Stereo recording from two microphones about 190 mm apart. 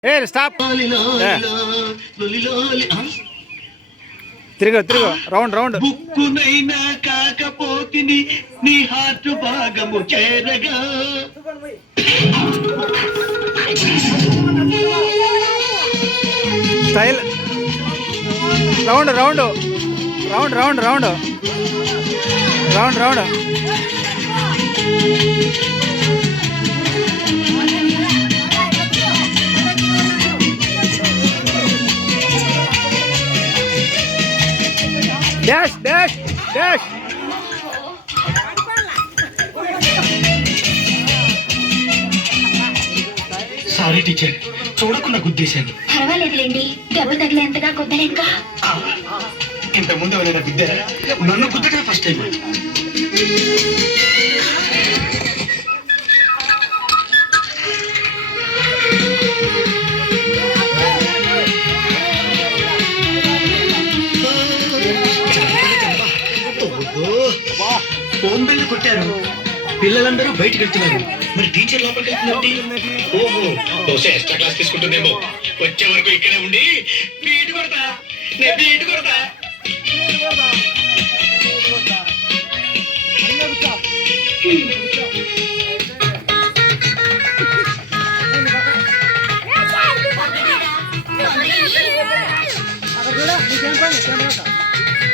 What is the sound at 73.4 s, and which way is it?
Speech, 40° left (ahead or behind).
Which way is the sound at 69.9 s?
10° left (ahead or behind).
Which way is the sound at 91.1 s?
60° left (ahead or behind).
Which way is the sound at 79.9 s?
45° left (ahead or behind).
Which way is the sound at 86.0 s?
60° right (ahead or behind).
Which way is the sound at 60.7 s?
50° right (ahead or behind).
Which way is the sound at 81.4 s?
20° left (ahead or behind).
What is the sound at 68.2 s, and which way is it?
Music, 35° right (ahead or behind).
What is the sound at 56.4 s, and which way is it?
Music, 25° left (ahead or behind).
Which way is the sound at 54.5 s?
55° left (ahead or behind).